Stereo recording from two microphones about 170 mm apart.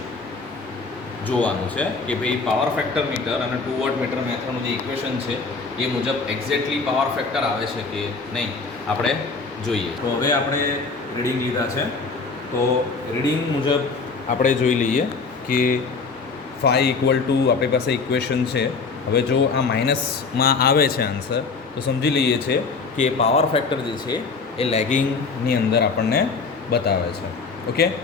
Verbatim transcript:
જોવાનું છે કે ભાઈ પાવર ફેક્ટર મીટર અને ટુ વોટ મીટર મેથડનું જે ઇક્વેશન છે એ મુજબ એક્ઝેક્ટલી પાવર ફેક્ટર આવે છે કે નહીં આપણે જોઈએ. તો હવે આપણે રીડિંગ લીધા છે, તો રીડિંગ મુજબ આપણે જોઈ લઈએ કે ફાઈ ઇક્વલ ટુ આપણી પાસે ઇક્વેશન છે. હવે જો આ માઇનસમાં આવે છે આન્સર તો સમજી લઈએ છીએ કે પાવર ફેક્ટર જે છે એ લેગિંગની અંદર આપણને બતાવે છે. ઓકે.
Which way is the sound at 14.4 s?
50° left (ahead or behind).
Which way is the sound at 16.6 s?
70° left (ahead or behind).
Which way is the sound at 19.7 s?
75° left (ahead or behind).